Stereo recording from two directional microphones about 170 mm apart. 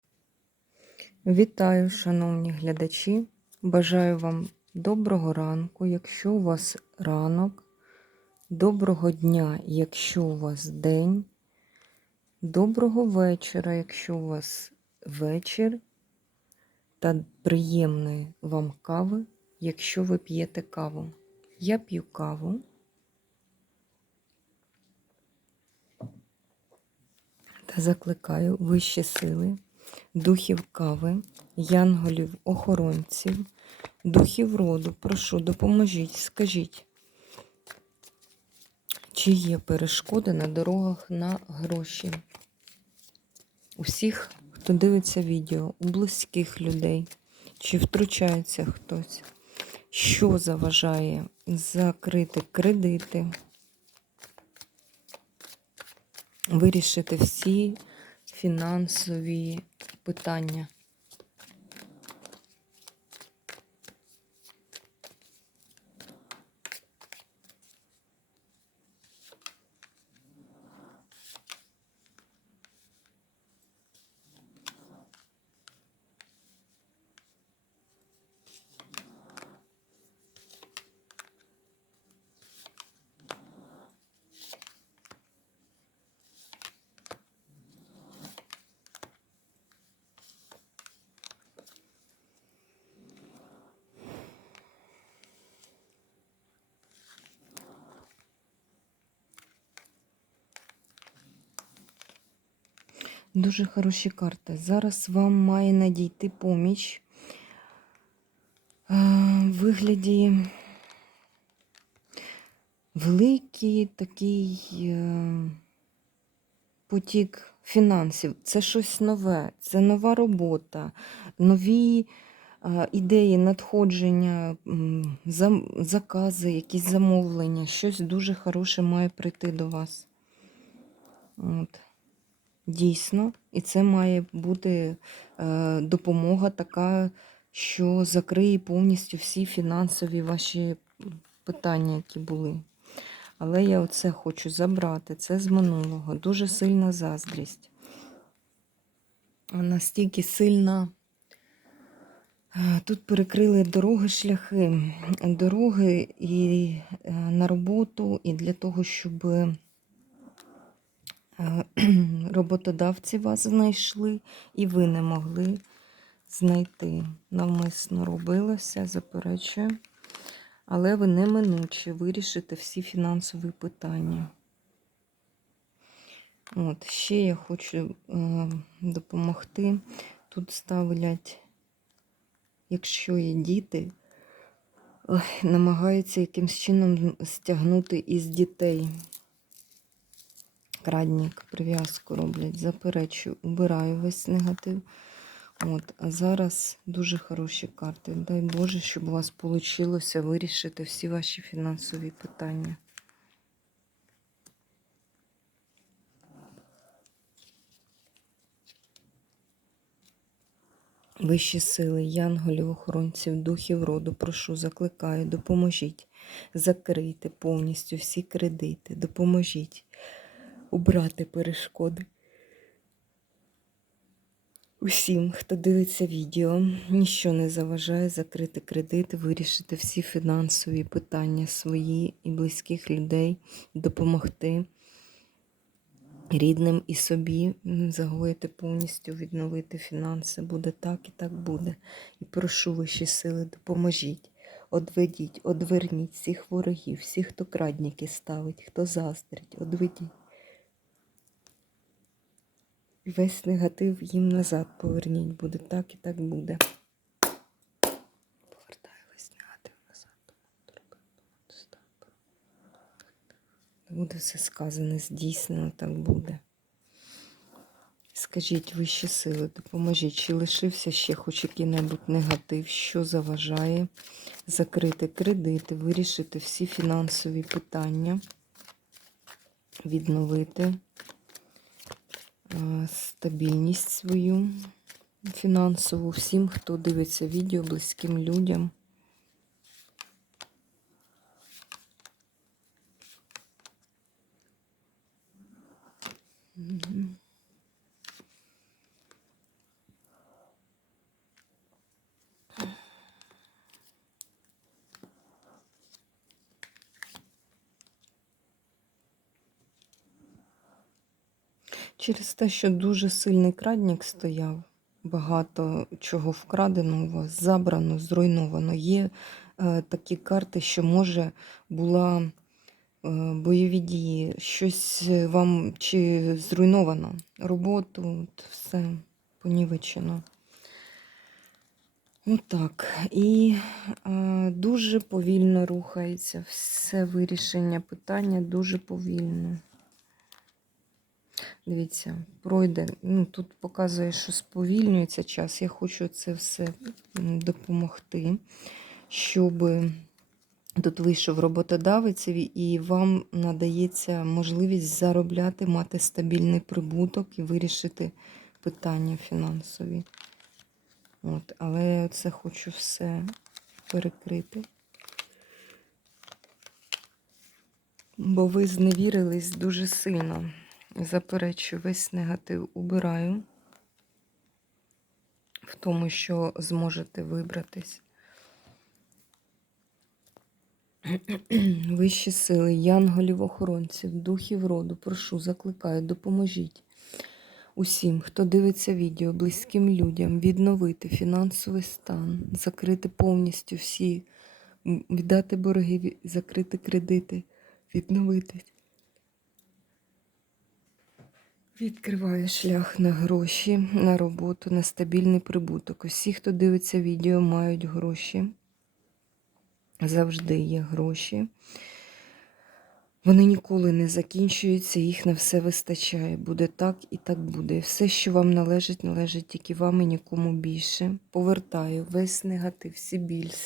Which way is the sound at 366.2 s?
15° right (ahead or behind).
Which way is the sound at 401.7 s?
Centre (ahead or behind).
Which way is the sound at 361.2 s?
40° right (ahead or behind).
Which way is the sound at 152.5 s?
45° right (ahead or behind).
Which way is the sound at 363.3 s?
10° right (ahead or behind).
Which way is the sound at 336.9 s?
25° right (ahead or behind).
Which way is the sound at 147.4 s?
35° right (ahead or behind).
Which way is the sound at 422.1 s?
20° right (ahead or behind).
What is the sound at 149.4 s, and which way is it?
Speech, 65° right (ahead or behind).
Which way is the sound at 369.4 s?
10° right (ahead or behind).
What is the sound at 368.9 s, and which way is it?
A woman's voice, 25° right (ahead or behind).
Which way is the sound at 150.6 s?
30° right (ahead or behind).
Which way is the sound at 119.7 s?
45° right (ahead or behind).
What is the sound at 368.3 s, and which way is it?
Speech, 45° right (ahead or behind).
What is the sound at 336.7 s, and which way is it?
Speech, 5° right (ahead or behind).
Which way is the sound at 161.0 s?
45° right (ahead or behind).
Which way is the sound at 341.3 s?
25° right (ahead or behind).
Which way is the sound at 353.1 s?
50° right (ahead or behind).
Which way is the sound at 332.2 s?
45° right (ahead or behind).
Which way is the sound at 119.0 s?
30° right (ahead or behind).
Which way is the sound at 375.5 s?
10° right (ahead or behind).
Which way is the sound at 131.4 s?
50° right (ahead or behind).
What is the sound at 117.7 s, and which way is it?
Speech, 55° right (ahead or behind).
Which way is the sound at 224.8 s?
45° right (ahead or behind).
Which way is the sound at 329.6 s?
40° right (ahead or behind).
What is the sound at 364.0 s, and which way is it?
Speech, 40° right (ahead or behind).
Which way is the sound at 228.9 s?
55° right (ahead or behind).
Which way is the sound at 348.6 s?
40° right (ahead or behind).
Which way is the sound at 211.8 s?
40° right (ahead or behind).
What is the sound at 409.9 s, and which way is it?
Speech, 65° right (ahead or behind).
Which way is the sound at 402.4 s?
35° right (ahead or behind).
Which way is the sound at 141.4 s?
35° right (ahead or behind).